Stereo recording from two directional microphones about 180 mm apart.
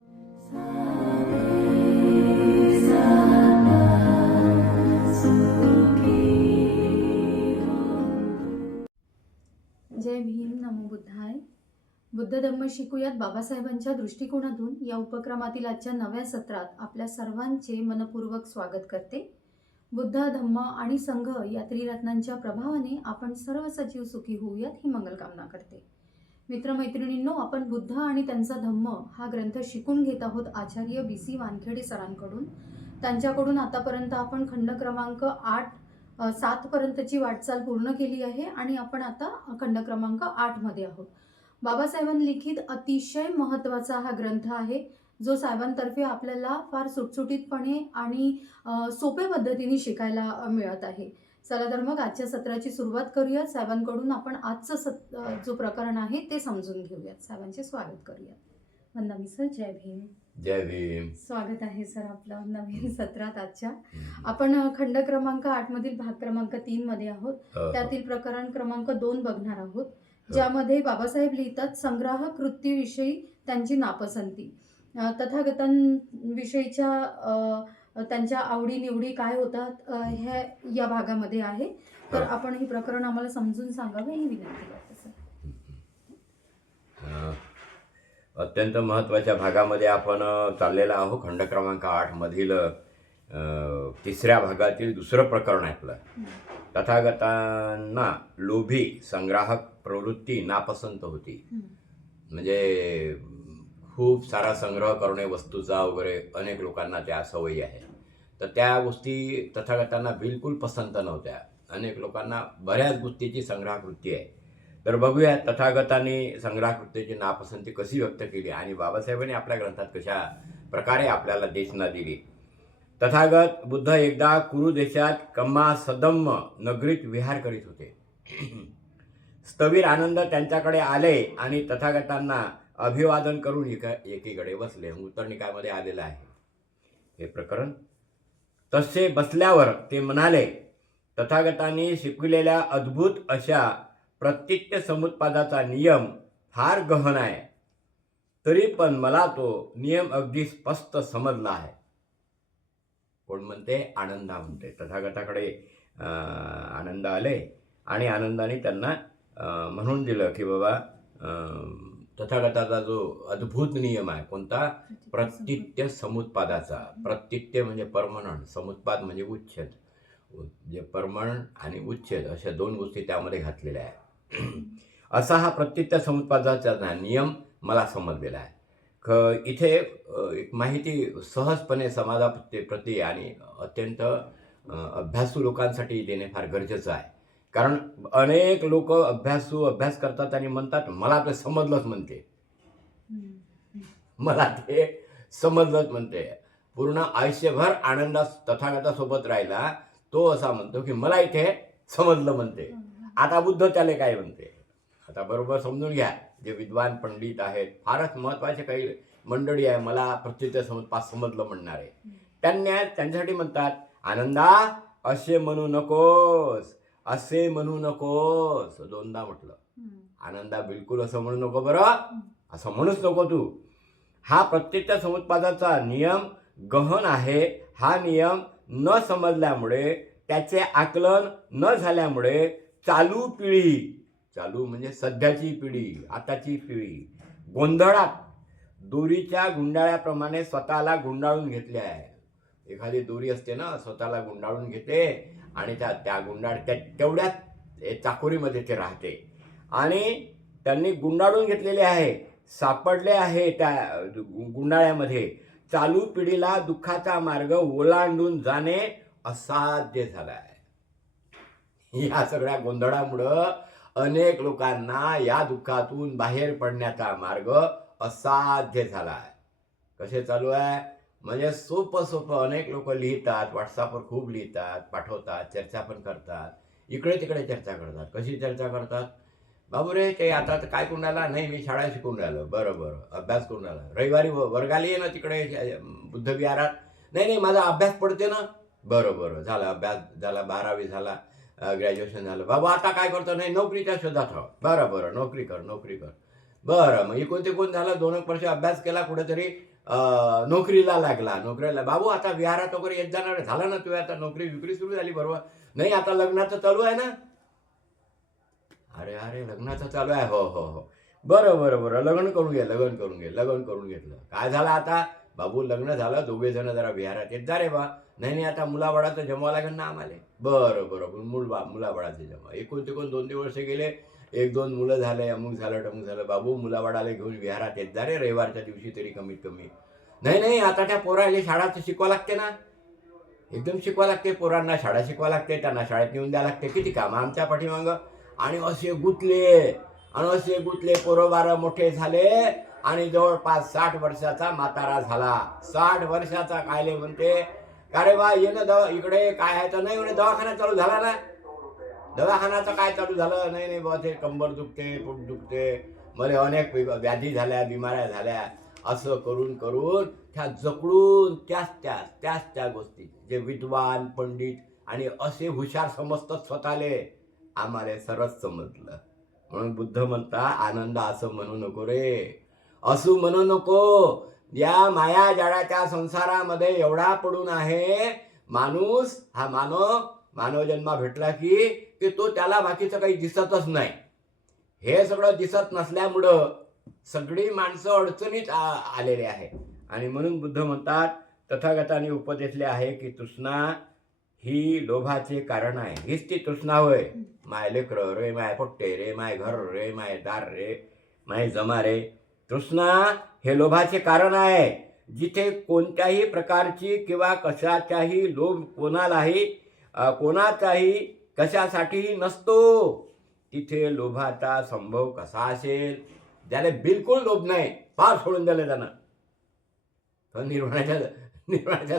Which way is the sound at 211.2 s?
15° right (ahead or behind).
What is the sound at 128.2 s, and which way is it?
Throat clearing, 15° right (ahead or behind).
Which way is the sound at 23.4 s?
20° left (ahead or behind).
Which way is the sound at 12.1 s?
15° left (ahead or behind).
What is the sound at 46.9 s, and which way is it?
A woman's voice, 15° left (ahead or behind).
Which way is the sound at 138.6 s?
15° right (ahead or behind).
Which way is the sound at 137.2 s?
15° right (ahead or behind).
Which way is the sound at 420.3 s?
15° right (ahead or behind).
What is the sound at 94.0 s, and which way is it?
Speech, 15° right (ahead or behind).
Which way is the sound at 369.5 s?
15° right (ahead or behind).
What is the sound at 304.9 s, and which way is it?
A man's voice, 20° right (ahead or behind).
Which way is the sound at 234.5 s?
15° right (ahead or behind).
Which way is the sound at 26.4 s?
15° left (ahead or behind).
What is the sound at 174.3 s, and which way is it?
Burping, 15° right (ahead or behind).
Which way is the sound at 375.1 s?
20° right (ahead or behind).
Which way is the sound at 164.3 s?
20° right (ahead or behind).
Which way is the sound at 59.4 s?
10° left (ahead or behind).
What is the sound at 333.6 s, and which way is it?
A man's voice, 20° right (ahead or behind).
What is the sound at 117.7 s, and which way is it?
Speech, 15° right (ahead or behind).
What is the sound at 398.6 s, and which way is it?
Speech, 15° right (ahead or behind).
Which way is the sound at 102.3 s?
15° right (ahead or behind).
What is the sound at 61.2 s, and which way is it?
A woman's voice, 15° left (ahead or behind).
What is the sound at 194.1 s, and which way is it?
Speech, 15° right (ahead or behind).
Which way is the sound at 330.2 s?
15° right (ahead or behind).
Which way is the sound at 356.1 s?
15° right (ahead or behind).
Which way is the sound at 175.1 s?
15° right (ahead or behind).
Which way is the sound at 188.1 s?
15° right (ahead or behind).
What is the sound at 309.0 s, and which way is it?
A man's voice, 15° right (ahead or behind).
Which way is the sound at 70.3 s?
20° left (ahead or behind).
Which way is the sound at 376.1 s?
15° right (ahead or behind).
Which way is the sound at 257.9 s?
15° right (ahead or behind).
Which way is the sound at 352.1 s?
15° right (ahead or behind).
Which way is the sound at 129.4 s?
15° right (ahead or behind).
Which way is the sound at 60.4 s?
15° right (ahead or behind).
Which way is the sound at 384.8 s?
15° right (ahead or behind).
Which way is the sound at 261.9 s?
20° right (ahead or behind).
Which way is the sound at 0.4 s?
Centre (ahead or behind).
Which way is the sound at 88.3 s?
15° right (ahead or behind).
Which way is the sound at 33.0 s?
20° left (ahead or behind).